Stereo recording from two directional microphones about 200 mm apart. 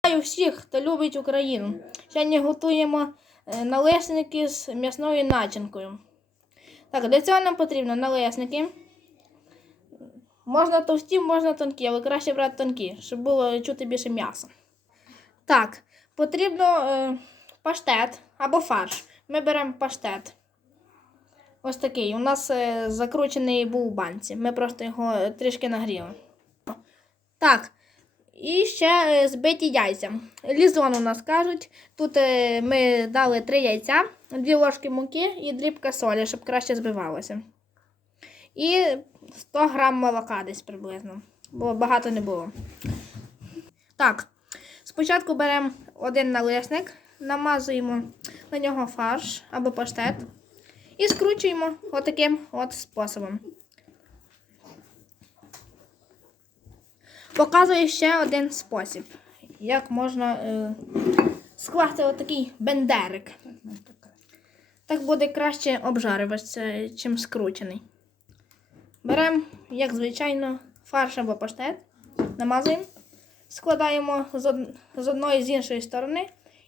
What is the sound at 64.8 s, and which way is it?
A woman's voice, centre (ahead or behind).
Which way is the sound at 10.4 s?
15° right (ahead or behind).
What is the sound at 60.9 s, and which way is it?
Dishes, 10° right (ahead or behind).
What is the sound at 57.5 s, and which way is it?
A woman's voice, centre (ahead or behind).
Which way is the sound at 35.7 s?
5° right (ahead or behind).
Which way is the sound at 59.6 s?
5° right (ahead or behind).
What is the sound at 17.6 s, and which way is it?
A woman's voice, 5° right (ahead or behind).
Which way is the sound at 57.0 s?
Centre (ahead or behind).